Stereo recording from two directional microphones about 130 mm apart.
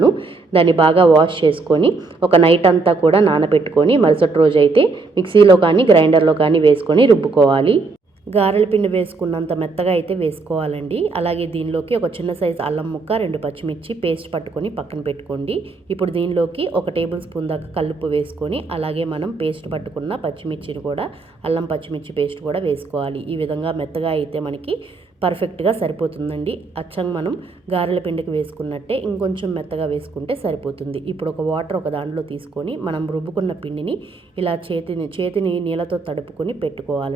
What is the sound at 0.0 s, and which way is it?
A woman's voice, 45° right (ahead or behind).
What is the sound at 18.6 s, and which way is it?
A woman's voice, 50° right (ahead or behind).